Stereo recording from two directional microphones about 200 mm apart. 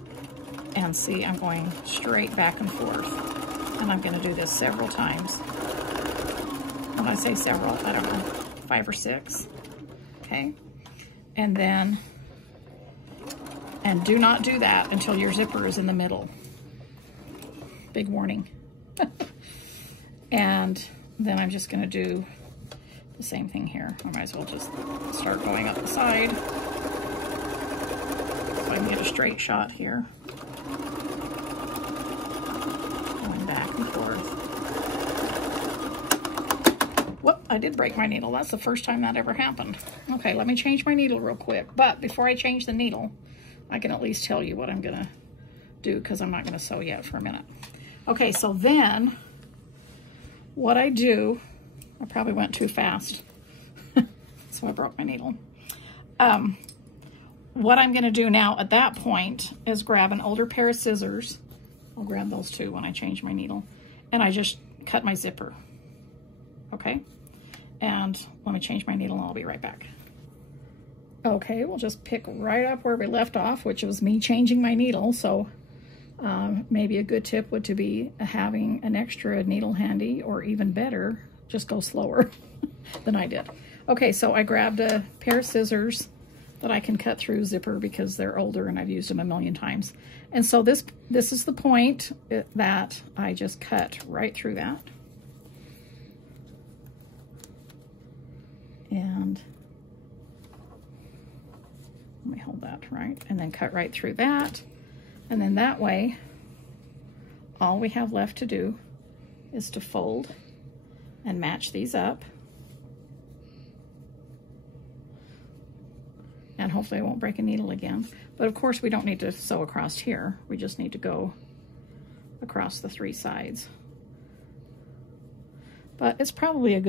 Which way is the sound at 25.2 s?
40° left (ahead or behind).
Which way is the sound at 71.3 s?
50° left (ahead or behind).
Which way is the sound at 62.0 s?
45° left (ahead or behind).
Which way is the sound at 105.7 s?
50° left (ahead or behind).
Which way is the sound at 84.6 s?
45° left (ahead or behind).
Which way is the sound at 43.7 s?
50° left (ahead or behind).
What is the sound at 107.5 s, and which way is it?
A woman's voice, 45° left (ahead or behind).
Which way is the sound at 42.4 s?
45° left (ahead or behind).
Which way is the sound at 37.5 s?
40° left (ahead or behind).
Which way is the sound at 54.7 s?
35° left (ahead or behind).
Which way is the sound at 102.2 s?
45° left (ahead or behind).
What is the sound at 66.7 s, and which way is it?
Speech, 35° left (ahead or behind).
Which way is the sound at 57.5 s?
35° left (ahead or behind).